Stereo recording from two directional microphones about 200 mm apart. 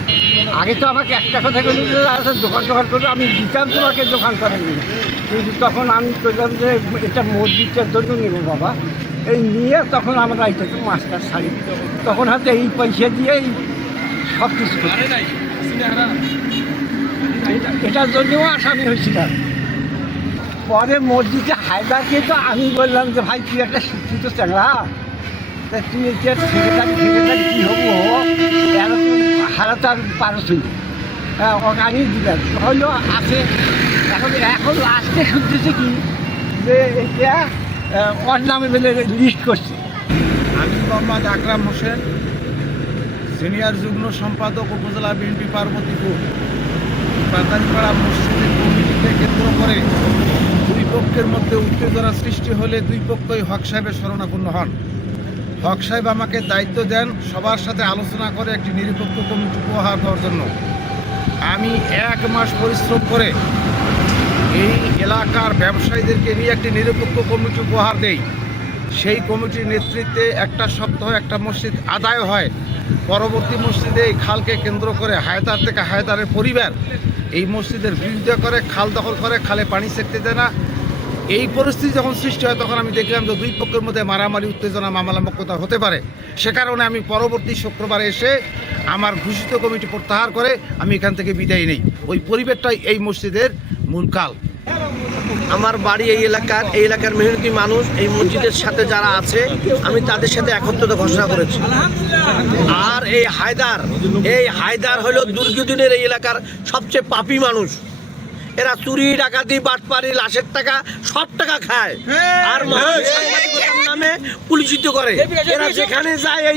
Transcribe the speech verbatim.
আগে তো আমাকে একটা কথা বলে দোকান টোকান করে আমি দিতাম তোমাকে দোকান করেনি, কিন্তু তখন আমি বললাম যে এটা মসজিদের জন্য নেবো বাবা, এই নিয়ে তখন আমরা এটা তো মাস্টার শাড়ি তখন হয়তো এই পয়সা দিয়েই সব কিছু এটার জন্যও আসামি হয়েছিলাম। পরে মসজিদে হায়দারকে তো আমি বললাম যে ভাই তুই একটা শিক্ষিত চ্যাংড়া, তা তুই এটা সেক্রেটারি সেক্রেটারি কী হবো এরকম হারাতার পারছি, হ্যাঁ ওকে আমি দিলাম হইলো আছে। এখন এখন লাস্টে শুনতেছে কি যে এটা ওর নামে বলে লিস্ট করছে। আমি মোহাম্মদ আকরাম হোসেন, সিনিয়র যুগ্ম সম্পাদক উপজেলা বিএনপি পার্বতীপুর। পাতানিপাড়া মসজিদের কমিটিকে কেন্দ্র করে দুই পক্ষের মধ্যে উত্তেজনা সৃষ্টি হলে দুই পক্ষই হক সাহেবের শরণাপন্ন হন। হক সাহেব আমাকে দায়িত্ব দেন সবার সাথে আলোচনা করে একটি নিরপেক্ষ কমিটি উপহার দেওয়ার জন্য। আমি এক মাস পরিশ্রম করে এই এলাকার ব্যবসায়ীদেরকে নিয়ে একটি নিরপেক্ষ কমিটি উপহার দেই। সেই কমিটির নেতৃত্বে একটা সপ্তাহ একটা মসজিদ আদায় হয়। পরবর্তী মসজিদে এই খালকে কেন্দ্র করে হায়দার থেকে হায়দারের পরিবার এই মসজিদের বিরোধিতা করে, খাল দখল করে, খালে পানি সেকতে দেয় না। এই পরিস্থিতি যখন সৃষ্টি হয় তখন আমি দেখলাম যে দুই পক্ষের মধ্যে মারামারি উত্তেজনা মামলা মক্কতা হতে পারে। সে কারণে আমি পরবর্তী শুক্রবার এসে আমার ঘোষিত কমিটি প্রত্যাহার করে আমি এখান থেকে বিদায় নেই। ওই পরিবারটাই এই মসজিদের মূল কাল। আমার বাড়ি এই এলাকার এই এলাকার মেহনতি মানুষ এই মসজিদের সাথে যারা আছে আমি তাদের সাথে একত্রিত ঘোষণা করেছি। আর এই হায়দার এই হায়দার হলো দীর্ঘদিনের এই এলাকার সবচেয়ে পাপী মানুষ। এরা চুরি ডাকাতি বাটপারি লাশের টাকা সব টাকা খায় আর নামে পুলিশিত করে। এরা যেখানে যায়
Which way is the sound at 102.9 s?
5° left (ahead or behind).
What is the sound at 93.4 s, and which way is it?
A man's voice, centre (ahead or behind).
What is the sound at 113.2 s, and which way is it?
Speech, 40° left (ahead or behind).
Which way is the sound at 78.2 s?
Centre (ahead or behind).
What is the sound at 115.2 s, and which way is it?
Speech, 15° right (ahead or behind).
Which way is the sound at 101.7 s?
60° left (ahead or behind).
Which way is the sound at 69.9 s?
10° left (ahead or behind).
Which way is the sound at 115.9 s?
5° left (ahead or behind).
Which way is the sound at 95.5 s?
Centre (ahead or behind).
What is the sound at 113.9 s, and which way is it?
A man's voice, 10° left (ahead or behind).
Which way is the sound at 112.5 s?
5° left (ahead or behind).